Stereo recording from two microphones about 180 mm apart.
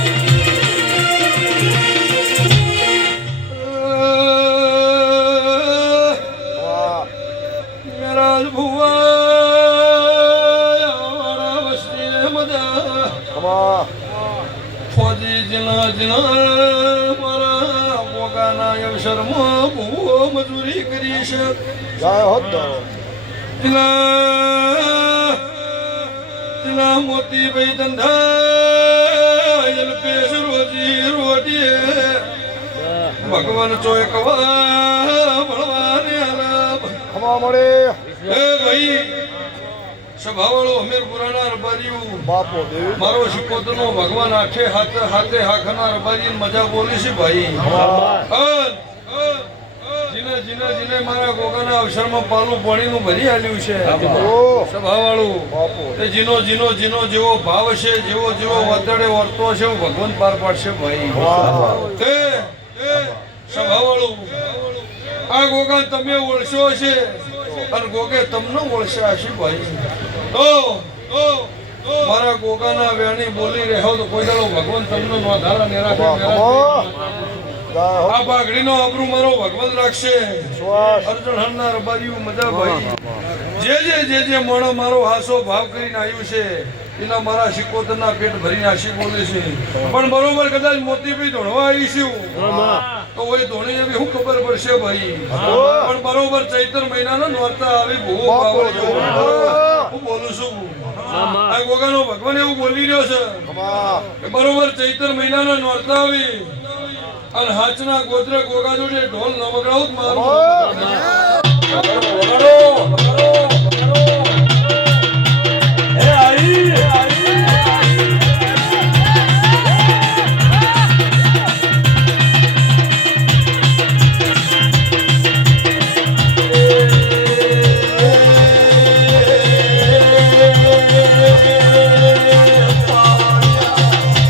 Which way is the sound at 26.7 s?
40° right (ahead or behind).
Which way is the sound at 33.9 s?
40° right (ahead or behind).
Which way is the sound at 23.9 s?
40° right (ahead or behind).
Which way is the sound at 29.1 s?
45° right (ahead or behind).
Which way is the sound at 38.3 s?
45° right (ahead or behind).